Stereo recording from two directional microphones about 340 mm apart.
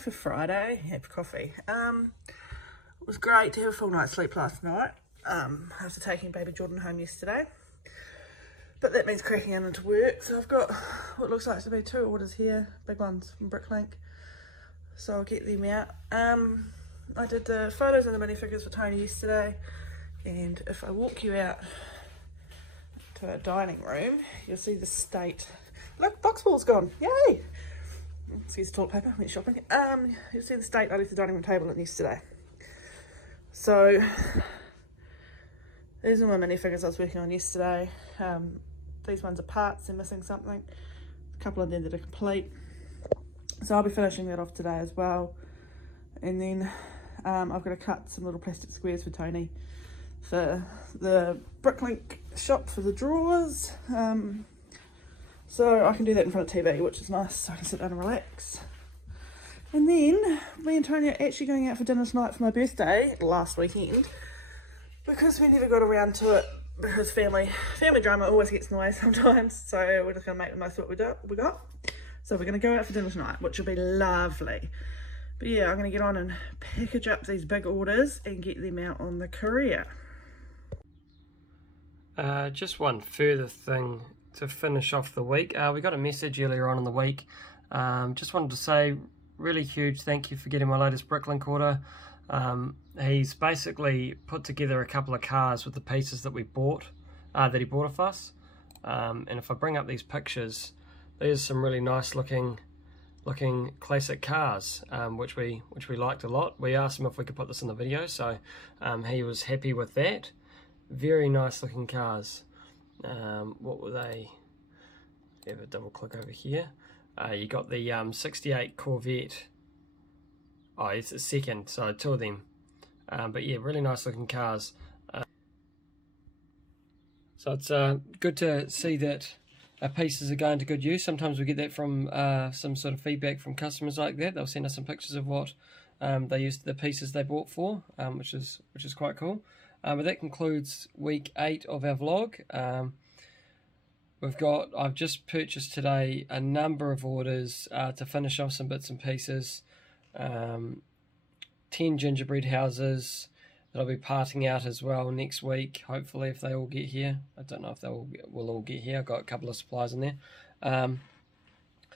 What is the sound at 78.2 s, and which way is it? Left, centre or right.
Speech, centre.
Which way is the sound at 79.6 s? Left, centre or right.
Centre.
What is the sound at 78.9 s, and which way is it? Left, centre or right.
Speech, left.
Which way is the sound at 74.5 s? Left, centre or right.
Centre.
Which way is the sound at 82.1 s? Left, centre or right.
Centre.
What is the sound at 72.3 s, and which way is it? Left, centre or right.
Speech, left.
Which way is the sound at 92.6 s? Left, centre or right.
Centre.